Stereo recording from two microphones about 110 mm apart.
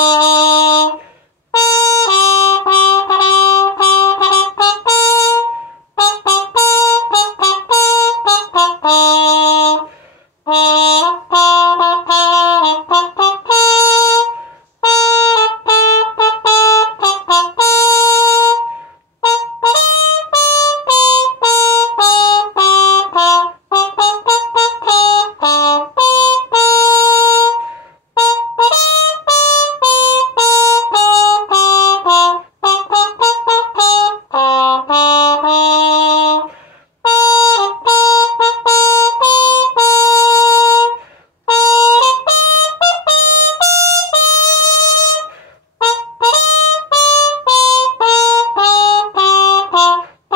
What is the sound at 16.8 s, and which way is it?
Brass instrument, 30° left (ahead or behind).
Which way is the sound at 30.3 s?
30° left (ahead or behind).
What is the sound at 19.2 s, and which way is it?
Music, 35° left (ahead or behind).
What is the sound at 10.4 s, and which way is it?
Music, 45° left (ahead or behind).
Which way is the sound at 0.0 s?
35° left (ahead or behind).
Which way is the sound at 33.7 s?
35° left (ahead or behind).